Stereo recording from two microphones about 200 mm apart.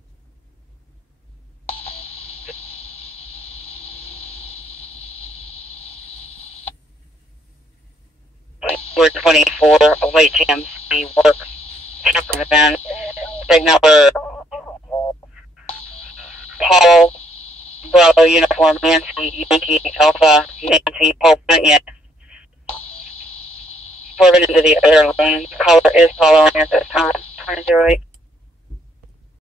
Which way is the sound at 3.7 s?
30° left (ahead or behind).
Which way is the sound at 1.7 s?
30° left (ahead or behind).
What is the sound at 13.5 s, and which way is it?
Telephone, centre (ahead or behind).